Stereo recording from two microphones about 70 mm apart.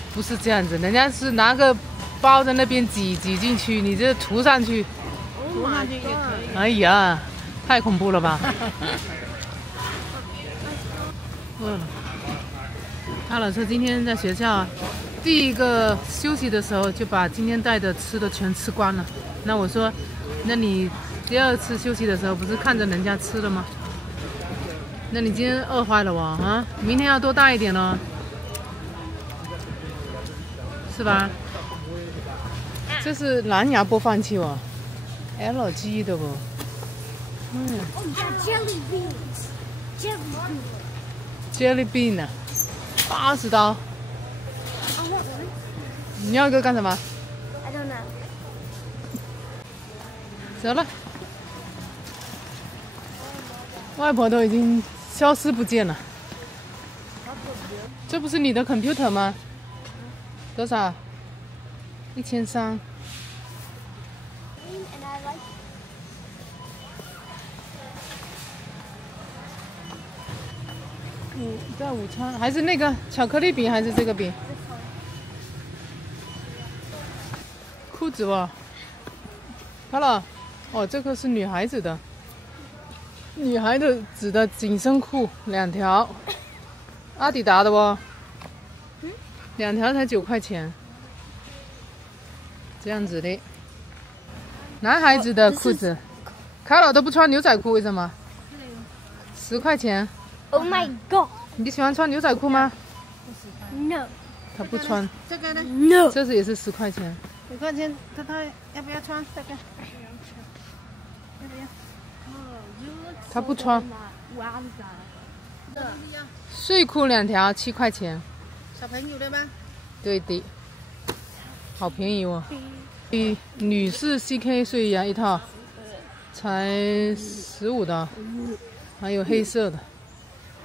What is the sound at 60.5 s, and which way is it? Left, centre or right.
Speech, centre.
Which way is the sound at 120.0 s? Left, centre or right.
Centre.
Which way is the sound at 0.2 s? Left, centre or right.
Centre.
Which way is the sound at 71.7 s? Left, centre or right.
Centre.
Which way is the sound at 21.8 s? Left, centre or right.
Centre.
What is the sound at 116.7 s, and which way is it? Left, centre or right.
Speech, centre.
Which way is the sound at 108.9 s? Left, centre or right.
Right.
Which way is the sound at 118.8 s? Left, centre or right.
Left.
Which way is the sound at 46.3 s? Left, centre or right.
Centre.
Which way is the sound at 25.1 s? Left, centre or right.
Centre.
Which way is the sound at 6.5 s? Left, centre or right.
Centre.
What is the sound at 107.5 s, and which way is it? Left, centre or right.
Speech, centre.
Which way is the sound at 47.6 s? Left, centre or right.
Left.